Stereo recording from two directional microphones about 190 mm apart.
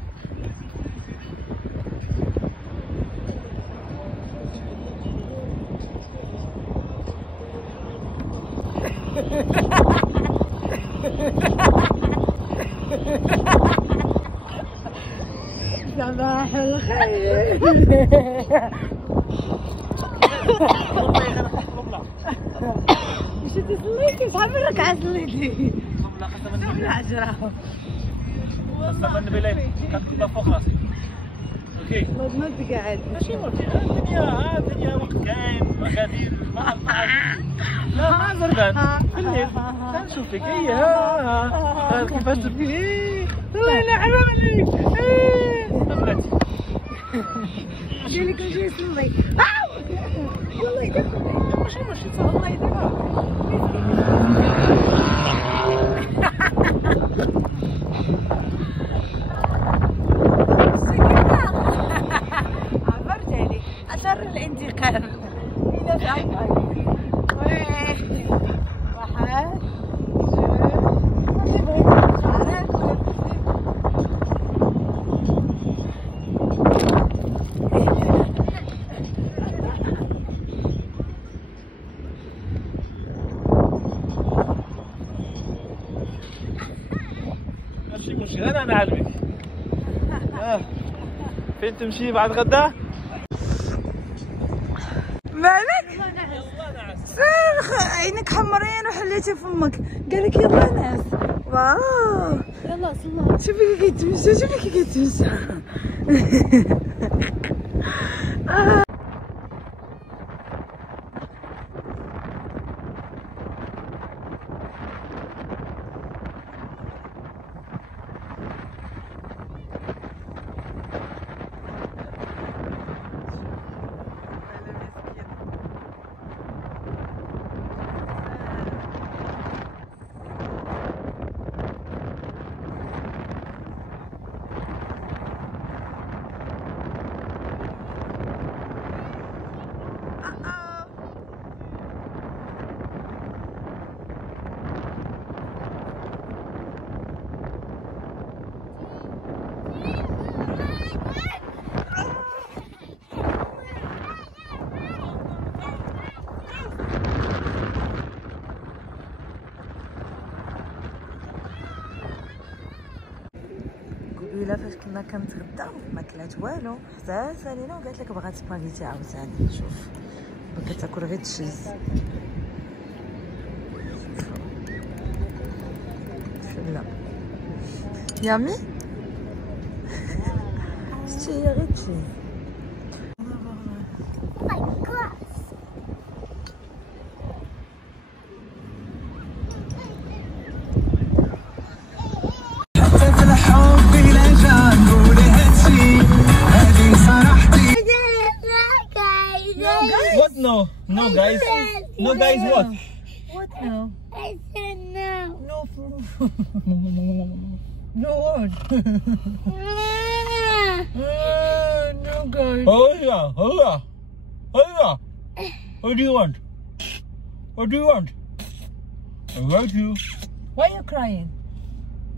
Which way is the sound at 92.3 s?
10° right (ahead or behind).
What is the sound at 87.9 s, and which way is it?
Vehicle, 10° left (ahead or behind).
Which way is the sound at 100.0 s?
5° left (ahead or behind).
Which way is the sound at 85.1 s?
10° left (ahead or behind).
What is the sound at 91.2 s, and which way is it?
Boat, 5° left (ahead or behind).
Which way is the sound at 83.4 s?
10° left (ahead or behind).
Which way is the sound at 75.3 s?
10° left (ahead or behind).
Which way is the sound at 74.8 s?
10° left (ahead or behind).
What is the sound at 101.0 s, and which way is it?
Speech, 10° right (ahead or behind).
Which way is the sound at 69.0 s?
10° left (ahead or behind).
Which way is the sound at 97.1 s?
10° right (ahead or behind).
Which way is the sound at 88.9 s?
10° left (ahead or behind).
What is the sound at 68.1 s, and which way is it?
Vehicle, 10° left (ahead or behind).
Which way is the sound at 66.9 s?
Centre (ahead or behind).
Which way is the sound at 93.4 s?
Centre (ahead or behind).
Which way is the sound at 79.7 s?
25° left (ahead or behind).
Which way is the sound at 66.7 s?
5° left (ahead or behind).